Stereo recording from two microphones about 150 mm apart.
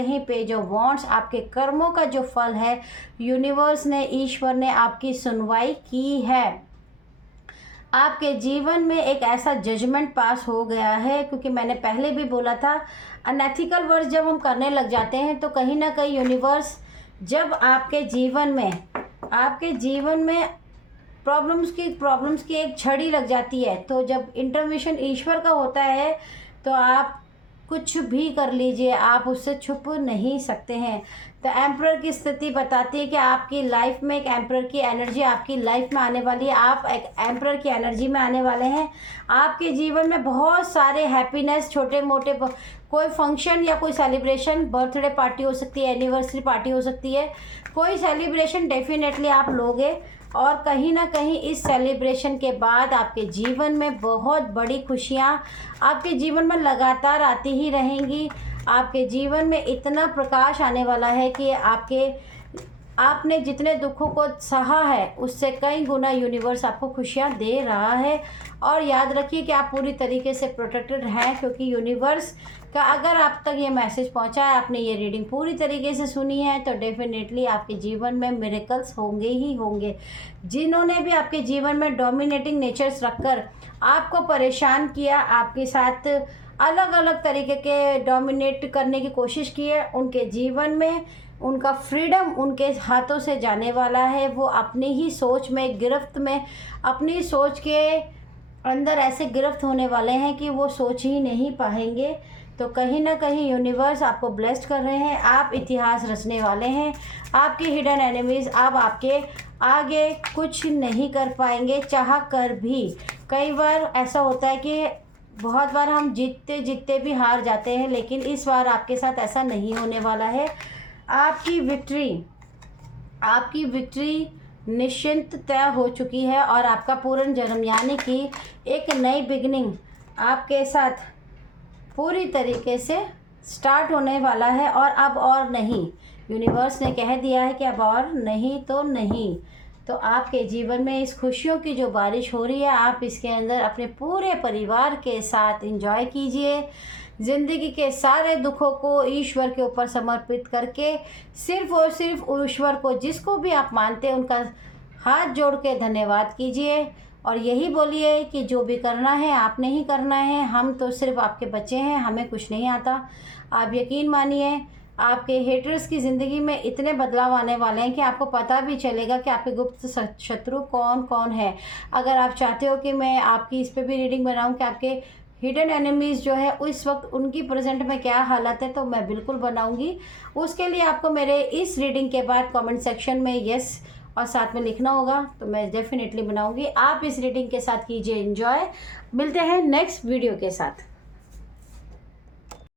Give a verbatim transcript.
यहीं पे जो वांट्स, आपके कर्मों का जो फल है, यूनिवर्स ने, ईश्वर ने आपकी सुनवाई की है। आपके जीवन में एक ऐसा जजमेंट पास हो गया है, क्योंकि मैंने पहले भी बोला था अनएथिकल वर्क जब हम करने लग जाते हैं तो कहीं ना कहीं यूनिवर्स जब आपके जीवन में आपके जीवन में प्रॉब्लम्स की प्रॉब्लम्स की एक छड़ी लग जाती है, तो जब इंटरवेंशन ईश्वर का होता है तो आप कुछ भी कर लीजिए, आप उससे छुप नहीं सकते हैं। तो एम्परर की स्थिति बताती है कि आपकी लाइफ में एक एम्परर की एनर्जी आपकी लाइफ में आने वाली है। आप एक एम्परर की एनर्जी में आने वाले हैं। आपके जीवन में बहुत सारे हैप्पीनेस, छोटे मोटे कोई फंक्शन या कोई सेलिब्रेशन, बर्थडे पार्टी हो सकती है, एनिवर्सरी पार्टी हो सकती है, कोई सेलिब्रेशन डेफिनेटली आप लोगे। और कहीं ना कहीं इस सेलिब्रेशन के बाद आपके जीवन में बहुत बड़ी खुशियाँ आपके जीवन में लगातार आती ही रहेंगी। आपके जीवन में इतना प्रकाश आने वाला है कि आपके आपने जितने दुखों को सहा है उससे कई गुना यूनिवर्स आपको खुशियाँ दे रहा है। और याद रखिए कि आप पूरी तरीके से प्रोटेक्टेड हैं, क्योंकि यूनिवर्स का अगर आप तक ये मैसेज पहुंचा है, आपने ये रीडिंग पूरी तरीके से सुनी है, तो डेफिनेटली आपके जीवन में मिरेकल्स होंगे ही होंगे। जिन्होंने भी आपके जीवन में डोमिनेटिंग नेचर्स रखकर आपको परेशान किया, आपके साथ अलग अलग तरीके के डोमिनेट करने की कोशिश की है, उनके जीवन में उनका फ्रीडम उनके हाथों से जाने वाला है। वो अपनी ही सोच में गिरफ्त में अपनी सोच के अंदर ऐसे गिरफ्त होने वाले हैं कि वो सोच ही नहीं पाएंगे। तो कहीं ना कहीं यूनिवर्स आपको ब्लेस्ड कर रहे हैं। आप इतिहास रचने वाले हैं। आपके हिडन एनिमीज़ अब आपके आगे कुछ नहीं कर पाएंगे, चाह कर भी। कई बार ऐसा होता है कि बहुत बार हम जीतते जीतते भी हार जाते हैं, लेकिन इस बार आपके साथ ऐसा नहीं होने वाला है। आपकी विक्ट्री आपकी विक्ट्री निश्चिंत तय हो चुकी है और आपका पूर्ण जन्म यानी कि एक नई बिगनिंग आपके साथ पूरी तरीके से स्टार्ट होने वाला है। और अब और नहीं, यूनिवर्स ने कह दिया है कि अब और नहीं तो नहीं। तो आपके जीवन में इस खुशियों की जो बारिश हो रही है, आप इसके अंदर अपने पूरे परिवार के साथ एंजॉय कीजिए। ज़िंदगी के सारे दुखों को ईश्वर के ऊपर समर्पित करके सिर्फ़ और सिर्फ ईश्वर को, जिसको भी आप मानते हैं, उनका हाथ जोड़ के धन्यवाद कीजिए और यही बोलिए कि जो भी करना है आपने ही करना है। हम तो सिर्फ आपके बच्चे हैं, हमें कुछ नहीं आता। आप यकीन मानिए, आपके हेटर्स की ज़िंदगी में इतने बदलाव आने वाले हैं कि आपको पता भी चलेगा कि आपके गुप्त शत्रु कौन कौन है। अगर आप चाहते हो कि मैं आपकी इस पर भी रीडिंग बनाऊं कि आपके हिडन एनिमीज़ जो है उस वक्त उनकी प्रेजेंट में क्या हालत है, तो मैं बिल्कुल बनाऊंगी। उसके लिए आपको मेरे इस रीडिंग के बाद कमेंट सेक्शन में यस और साथ में लिखना होगा, तो मैं डेफिनेटली बनाऊंगी। आप इस रीडिंग के साथ कीजिए एंजॉय। मिलते हैं नेक्स्ट वीडियो के साथ।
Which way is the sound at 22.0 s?
35° left (ahead or behind).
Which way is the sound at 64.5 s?
35° left (ahead or behind).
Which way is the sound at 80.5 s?
35° left (ahead or behind).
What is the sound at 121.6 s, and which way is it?
Speech, 40° left (ahead or behind).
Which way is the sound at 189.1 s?
15° left (ahead or behind).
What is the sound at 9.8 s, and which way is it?
A woman's voice, 35° left (ahead or behind).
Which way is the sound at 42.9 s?
35° left (ahead or behind).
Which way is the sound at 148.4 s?
35° left (ahead or behind).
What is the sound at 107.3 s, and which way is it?
Speech, 40° left (ahead or behind).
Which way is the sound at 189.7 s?
35° left (ahead or behind).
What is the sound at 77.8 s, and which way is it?
A woman's voice, 35° left (ahead or behind).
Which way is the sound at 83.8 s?
50° left (ahead or behind).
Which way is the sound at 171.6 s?
35° left (ahead or behind).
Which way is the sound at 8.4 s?
35° left (ahead or behind).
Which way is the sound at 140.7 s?
35° left (ahead or behind).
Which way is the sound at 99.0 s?
45° left (ahead or behind).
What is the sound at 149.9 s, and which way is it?
A woman's voice, 35° left (ahead or behind).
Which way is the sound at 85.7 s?
35° left (ahead or behind).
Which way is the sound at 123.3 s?
35° left (ahead or behind).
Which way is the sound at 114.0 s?
30° left (ahead or behind).